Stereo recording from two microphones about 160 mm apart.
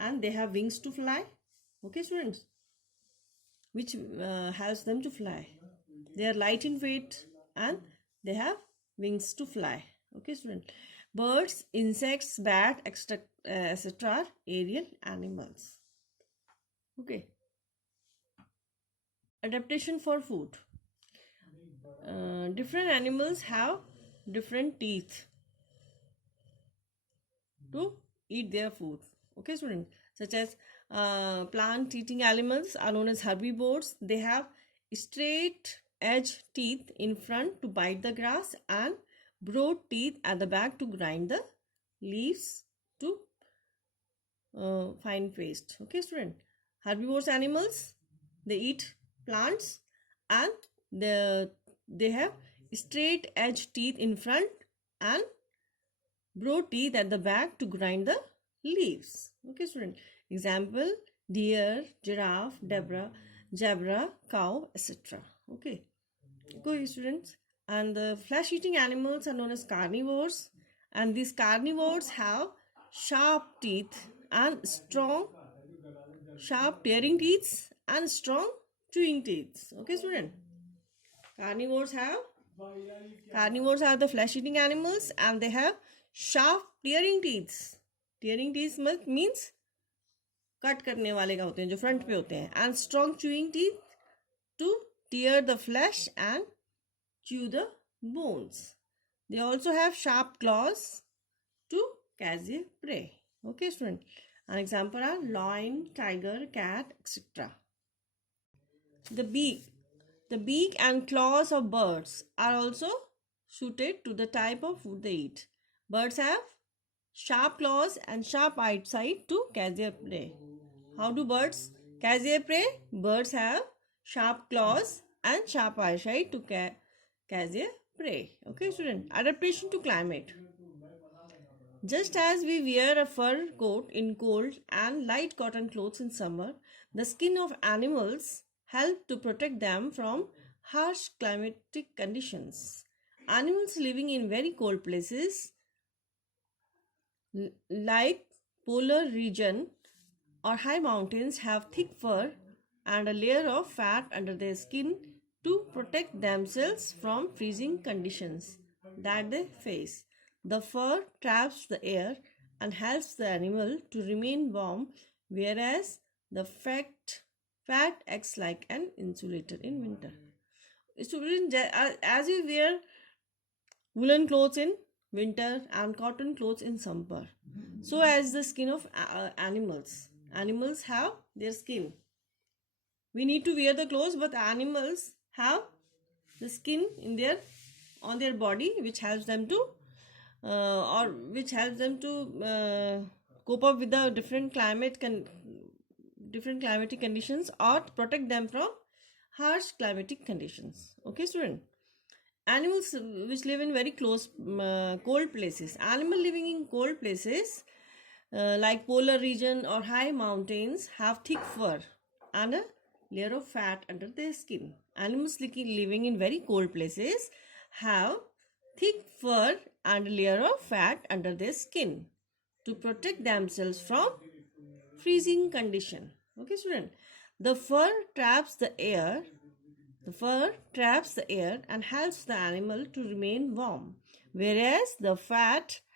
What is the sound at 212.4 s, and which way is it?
Speech, 55° right (ahead or behind).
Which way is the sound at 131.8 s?
55° right (ahead or behind).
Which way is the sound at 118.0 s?
50° right (ahead or behind).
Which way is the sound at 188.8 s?
55° right (ahead or behind).